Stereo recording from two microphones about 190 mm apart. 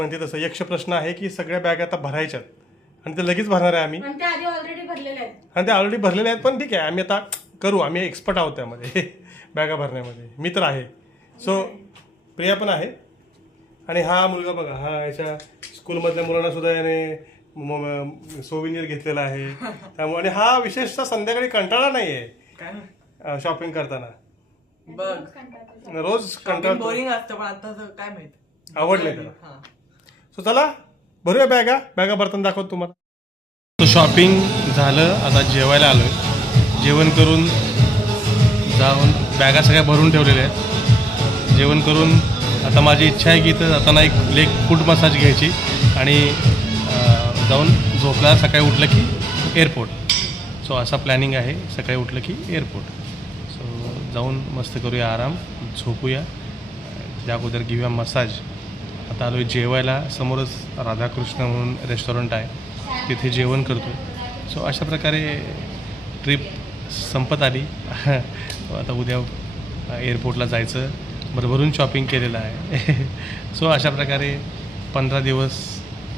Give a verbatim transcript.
म्हणते तसं यक्ष प्रश्न आहे की सगळ्या बॅग आता भरायच्यात आणि ते लगेच भरणार आहे आम्ही. आणि ते आधी ऑलरेडी भरलेले आहेत. आणि ते ऑलरेडी भरलेले आहेत पण ठीक आहे आम्ही आता करू. आम्ही एक्सपर्ट आहोत त्यामध्ये बॅगा भरण्यामध्ये. मी तर आहे. सो प्रिया पण आहे. आणि हा मुलगा बघा हा याच्या स्कूलमधल्या मुलांना सुद्धा याने सोविनियर घेतलेला आहे. त्यामुळे आणि हा विशेषतः संध्याकाळी कंटाळा नाही आहे शॉपिंग करताना. बघ रोज कंटाळा बोरिंग असतं पण आता काय माहित आवडलंय त्याला. सो चला भरूया बॅगा. बॅगा भरताना दाखवतो तुम्हाला. तो शॉपिंग झालं आता जेवायला आलोय. जेवण करून जाऊन बॅगा सगळ्या भरून ठेवलेल्या आहेत. जेवण करून आता माझी इच्छा आहे की इथं जाताना एक लेग फूट मसाज घ्यायची आणि जाऊन झोपला सकाळी उठलं की एअरपोर्ट. सो असा प्लॅनिंग आहे सकाळी उठलं की एअरपोर्ट. सो जाऊन मस्त करूया आराम झोपूया. त्या अगोदर घेऊया मसाज. आता आलो आहे जेवायला. समोरच राधाकृष्ण म्हणून रेस्टॉरंट आहे तिथे जेवण करतो. सो अशा प्रकारे ट्रिप संपत आली. आता उद्या एअरपोर्टला जायचं. भरभरून शॉपिंग केलेलं आहे. सो अशा प्रकारे पंधरा दिवस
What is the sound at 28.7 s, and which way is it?
Speech, 15° left (ahead or behind).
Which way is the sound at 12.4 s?
35° left (ahead or behind).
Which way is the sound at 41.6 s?
Centre (ahead or behind).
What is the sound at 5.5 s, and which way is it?
Speech, 10° left (ahead or behind).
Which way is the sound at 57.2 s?
Centre (ahead or behind).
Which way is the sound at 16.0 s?
25° left (ahead or behind).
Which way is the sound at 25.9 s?
10° left (ahead or behind).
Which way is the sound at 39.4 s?
Centre (ahead or behind).